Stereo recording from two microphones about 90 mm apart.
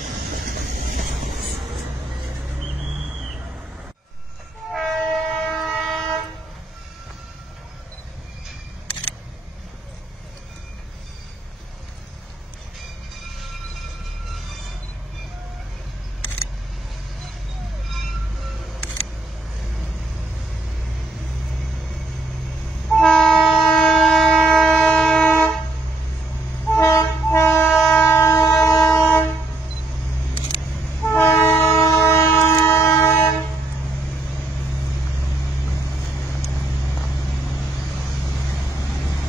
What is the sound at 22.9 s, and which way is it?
Train, 5° left (ahead or behind).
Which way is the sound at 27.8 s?
30° left (ahead or behind).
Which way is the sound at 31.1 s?
25° left (ahead or behind).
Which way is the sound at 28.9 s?
20° left (ahead or behind).